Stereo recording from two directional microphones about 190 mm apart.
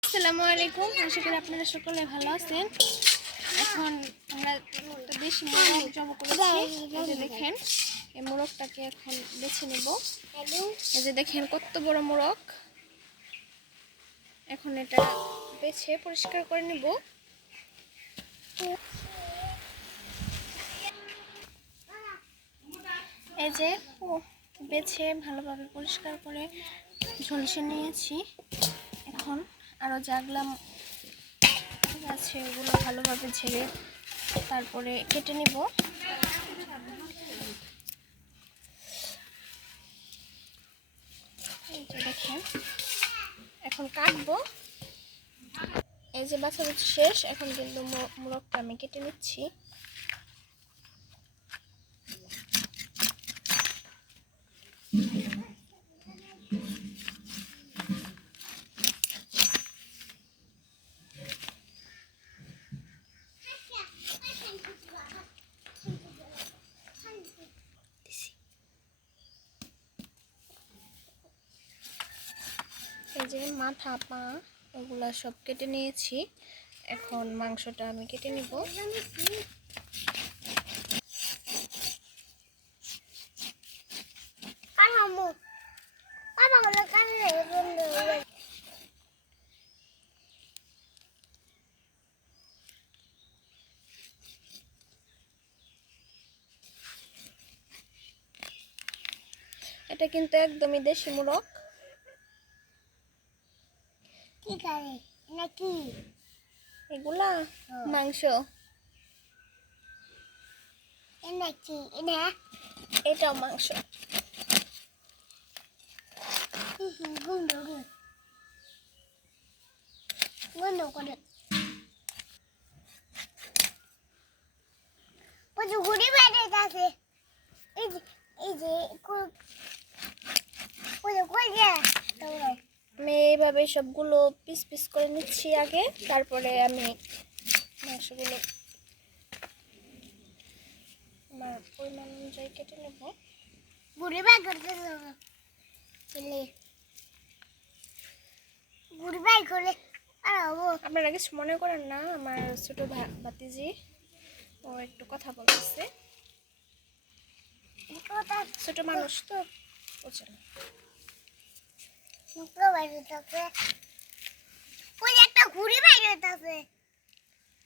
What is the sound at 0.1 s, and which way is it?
A child's voice, 45° right (ahead or behind).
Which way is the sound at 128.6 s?
20° left (ahead or behind).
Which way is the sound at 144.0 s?
5° left (ahead or behind).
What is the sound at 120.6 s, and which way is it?
A child's voice, 15° left (ahead or behind).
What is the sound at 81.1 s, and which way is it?
Filing, 45° right (ahead or behind).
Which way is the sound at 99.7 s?
50° right (ahead or behind).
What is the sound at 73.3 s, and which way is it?
Speech, 45° right (ahead or behind).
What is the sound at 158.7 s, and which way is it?
Speech, 50° right (ahead or behind).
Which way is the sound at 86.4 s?
35° left (ahead or behind).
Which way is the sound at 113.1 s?
35° right (ahead or behind).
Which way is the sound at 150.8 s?
40° right (ahead or behind).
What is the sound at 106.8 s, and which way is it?
Speech, 40° right (ahead or behind).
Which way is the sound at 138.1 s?
20° right (ahead or behind).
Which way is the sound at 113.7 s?
10° right (ahead or behind).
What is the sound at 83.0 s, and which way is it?
Wood, 15° right (ahead or behind).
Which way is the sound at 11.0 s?
50° right (ahead or behind).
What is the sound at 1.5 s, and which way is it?
A child's voice, 35° right (ahead or behind).